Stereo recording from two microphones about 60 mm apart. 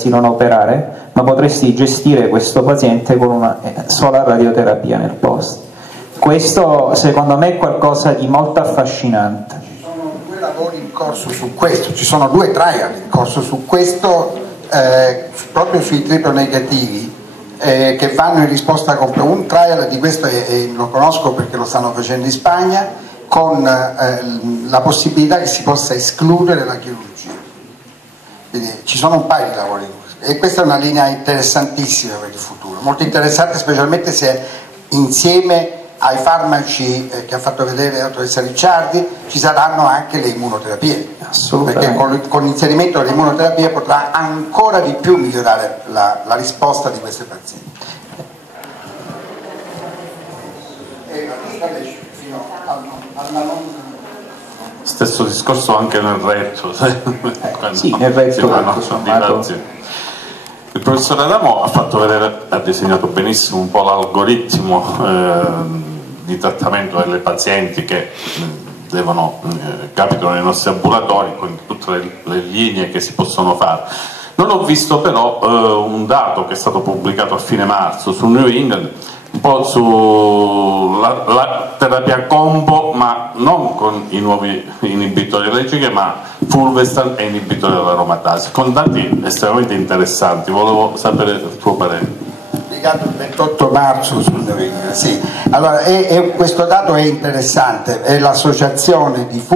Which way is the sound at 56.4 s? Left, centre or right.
Right.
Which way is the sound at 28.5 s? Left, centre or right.
Right.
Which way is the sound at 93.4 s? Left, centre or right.
Right.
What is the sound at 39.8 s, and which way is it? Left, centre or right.
A man's voice, right.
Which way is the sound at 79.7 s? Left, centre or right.
Right.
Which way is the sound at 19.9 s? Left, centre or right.
Right.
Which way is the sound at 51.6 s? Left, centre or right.
Right.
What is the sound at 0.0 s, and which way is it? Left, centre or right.
A man's voice, right.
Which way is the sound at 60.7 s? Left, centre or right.
Right.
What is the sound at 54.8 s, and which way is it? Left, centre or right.
A man's voice, right.